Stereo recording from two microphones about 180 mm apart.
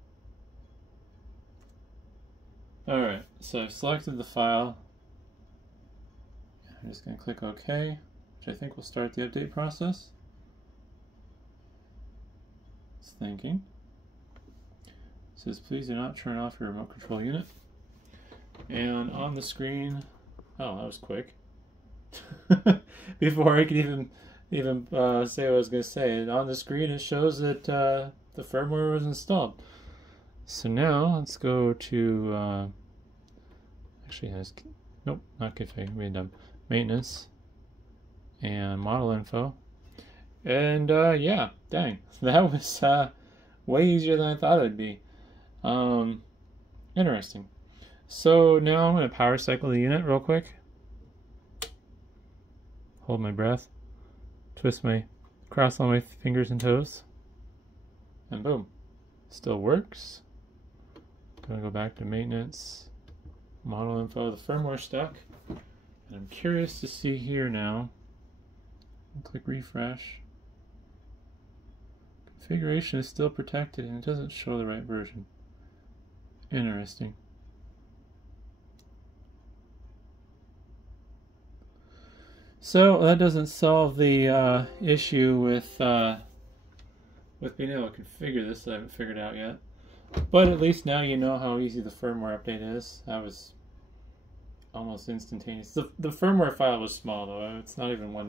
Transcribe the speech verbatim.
Alright, so I've selected the file. I'm just going to click OK, which I think will start the update process. It's thinking. It says, please do not turn off your remote control unit. And on the screen, oh, that was quick. Before I could even even uh, say what I was going to say, on the screen it shows that uh, the firmware was installed. So now let's go to, uh, actually has, nope, not config, made them, maintenance, and model info. And uh, yeah, dang, that was uh, way easier than I thought it would be. Um, interesting. So now I'm going to power cycle the unit real quick. Hold my breath. Twist my, cross all my fingers and toes. And boom. Still works. I'm going to go back to maintenance, model info, the firmware stuck. And I'm curious to see here now. Click refresh. Configuration is still protected and it doesn't show the right version. Interesting. So that doesn't solve the uh, issue with uh, with being able to configure this that I haven't figured out yet. But at least now you know how easy the firmware update is. That was almost instantaneous. The, the firmware file was small though. It's not even one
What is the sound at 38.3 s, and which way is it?
Speech, 25° right (ahead or behind).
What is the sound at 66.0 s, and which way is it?
Speech, 40° right (ahead or behind).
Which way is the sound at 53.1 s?
10° right (ahead or behind).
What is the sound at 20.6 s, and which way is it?
Speech, 10° right (ahead or behind).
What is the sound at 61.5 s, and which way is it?
Speech, 20° right (ahead or behind).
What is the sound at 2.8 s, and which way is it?
Speech, 35° right (ahead or behind).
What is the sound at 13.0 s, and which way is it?
Speech, 25° right (ahead or behind).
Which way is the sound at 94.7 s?
20° right (ahead or behind).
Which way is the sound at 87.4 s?
45° right (ahead or behind).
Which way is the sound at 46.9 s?
25° right (ahead or behind).